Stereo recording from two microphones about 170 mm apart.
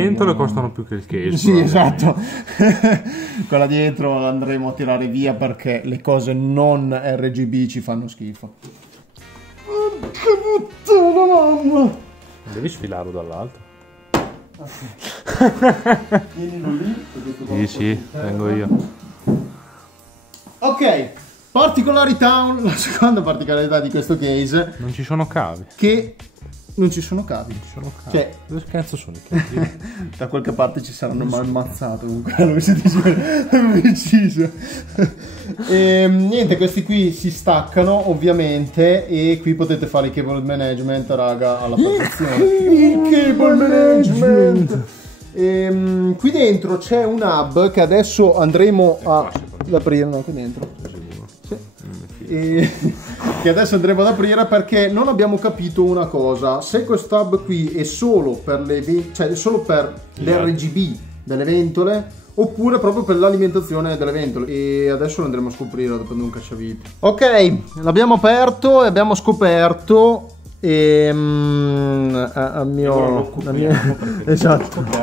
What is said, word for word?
Le costano più che il case. Sì, esatto. Quella dietro andremo a tirare via perché le cose non R G B ci fanno schifo. Che puttana, mamma! Devi sfilarlo dall'alto. Okay. Tienilo lì. Sì, sì, vengo io. Ok, particolarità, la seconda particolarità di questo case. Non ci sono cavi. Che non ci sono cavi. Non ci sono cavi. Cioè, dove cazzo sono i cavi? Da qualche parte ci saranno mal ammazzato comunque, lo siete preciso. E niente, questi qui si staccano ovviamente e qui potete fare il cable management, raga, alla perfezione. Il cable management. E, qui dentro c'è un hub che adesso andremo a ad aprire, no, qui dentro. Sì. E, che adesso andremo ad aprire perché non abbiamo capito una cosa: se questo hub qui è solo per le, cioè solo per l'R G B delle ventole oppure proprio per l'alimentazione delle ventole, e adesso lo andremo a scoprire dopo un cacciavite. Ok, l'abbiamo aperto e abbiamo scoperto e, um, a, a mio, a mio esatto.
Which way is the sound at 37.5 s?
45° right (ahead or behind).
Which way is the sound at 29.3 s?
Centre (ahead or behind).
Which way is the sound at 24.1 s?
25° right (ahead or behind).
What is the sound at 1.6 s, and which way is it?
Speech, 40° right (ahead or behind).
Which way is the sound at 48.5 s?
45° right (ahead or behind).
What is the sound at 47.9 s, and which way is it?
A man's voice, 60° right (ahead or behind).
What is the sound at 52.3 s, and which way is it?
A man's voice, 50° right (ahead or behind).